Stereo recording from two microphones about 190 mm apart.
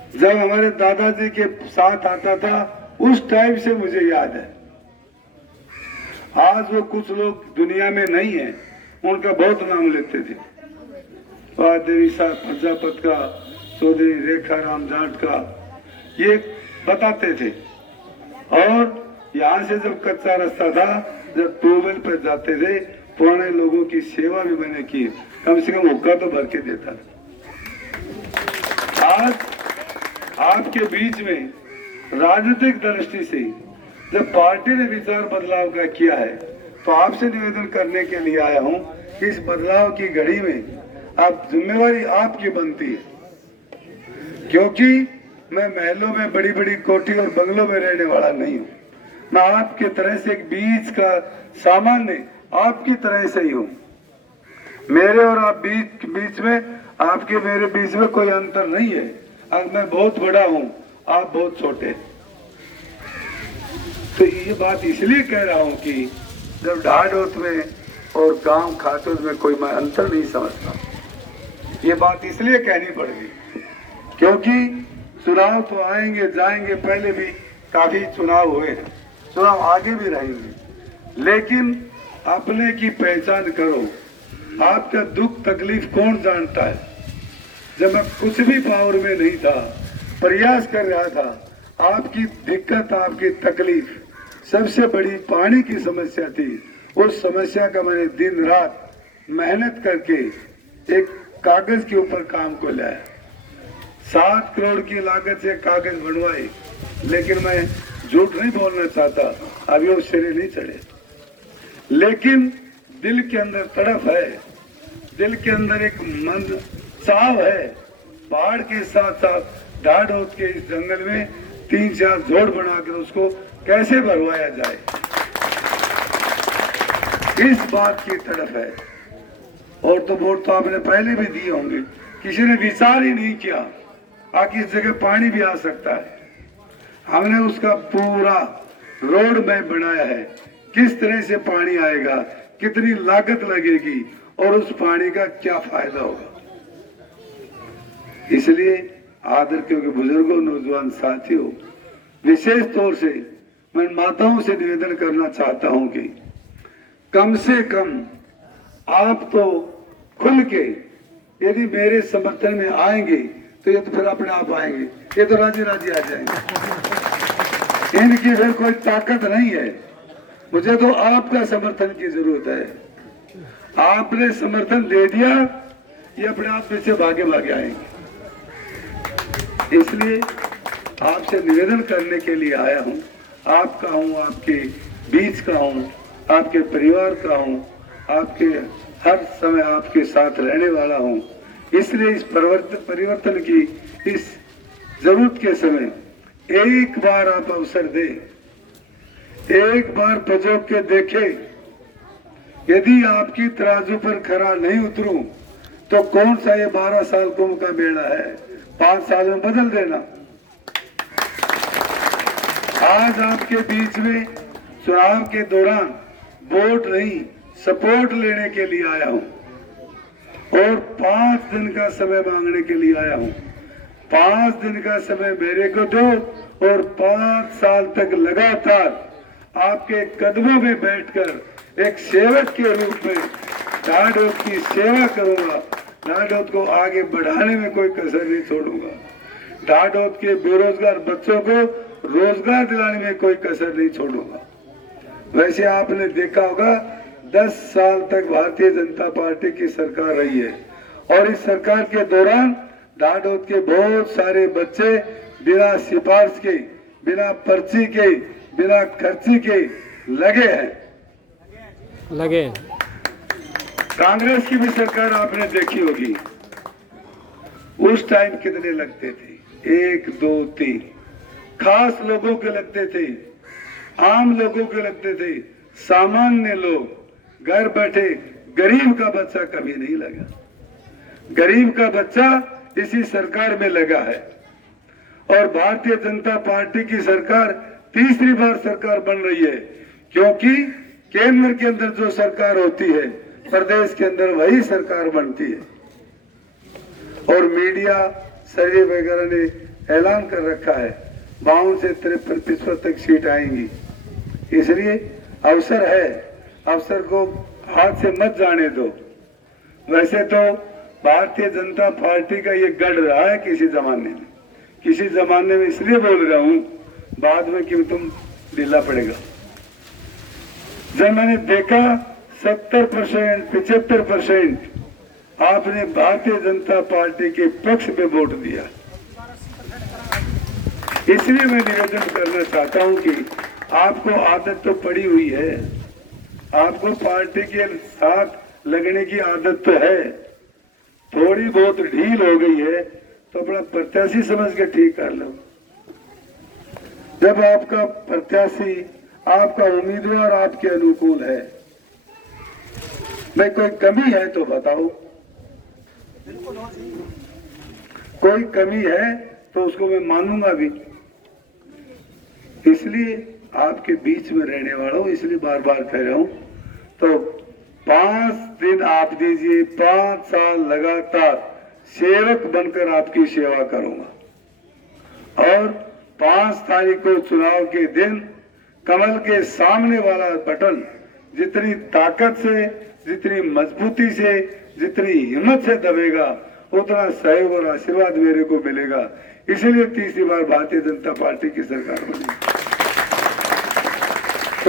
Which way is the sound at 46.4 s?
50° left (ahead or behind).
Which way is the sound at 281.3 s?
50° left (ahead or behind).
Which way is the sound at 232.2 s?
50° left (ahead or behind).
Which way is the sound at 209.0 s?
55° left (ahead or behind).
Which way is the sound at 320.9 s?
45° left (ahead or behind).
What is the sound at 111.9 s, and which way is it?
A man's voice, 45° left (ahead or behind).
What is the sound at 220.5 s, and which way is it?
A man's voice, 50° left (ahead or behind).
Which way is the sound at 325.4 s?
45° left (ahead or behind).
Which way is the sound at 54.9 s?
5° left (ahead or behind).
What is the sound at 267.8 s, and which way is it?
A man's voice, 45° left (ahead or behind).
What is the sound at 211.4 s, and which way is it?
Applause, 45° left (ahead or behind).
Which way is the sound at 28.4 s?
60° left (ahead or behind).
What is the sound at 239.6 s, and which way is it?
A man's voice, 50° left (ahead or behind).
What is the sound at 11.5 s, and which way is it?
A man's voice, 40° left (ahead or behind).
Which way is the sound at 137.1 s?
50° left (ahead or behind).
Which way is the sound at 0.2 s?
40° left (ahead or behind).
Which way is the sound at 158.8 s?
45° left (ahead or behind).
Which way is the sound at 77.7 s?
45° right (ahead or behind).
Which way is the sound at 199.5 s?
50° left (ahead or behind).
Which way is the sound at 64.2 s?
45° left (ahead or behind).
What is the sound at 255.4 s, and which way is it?
A man's voice, 55° left (ahead or behind).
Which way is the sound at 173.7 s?
55° left (ahead or behind).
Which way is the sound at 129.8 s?
50° left (ahead or behind).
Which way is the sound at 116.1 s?
45° left (ahead or behind).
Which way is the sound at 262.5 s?
40° right (ahead or behind).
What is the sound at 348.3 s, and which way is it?
A man's voice, 50° left (ahead or behind).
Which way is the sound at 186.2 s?
50° left (ahead or behind).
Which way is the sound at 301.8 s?
55° left (ahead or behind).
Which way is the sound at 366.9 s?
50° left (ahead or behind).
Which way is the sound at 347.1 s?
55° left (ahead or behind).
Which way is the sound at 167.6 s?
45° left (ahead or behind).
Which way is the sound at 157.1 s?
60° left (ahead or behind).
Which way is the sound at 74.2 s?
50° right (ahead or behind).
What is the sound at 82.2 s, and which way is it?
A man's voice, 40° left (ahead or behind).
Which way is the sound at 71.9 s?
30° right (ahead or behind).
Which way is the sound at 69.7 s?
15° right (ahead or behind).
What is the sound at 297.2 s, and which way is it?
A man's voice, 55° left (ahead or behind).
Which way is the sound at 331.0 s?
45° left (ahead or behind).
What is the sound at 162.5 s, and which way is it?
A man's voice, 50° left (ahead or behind).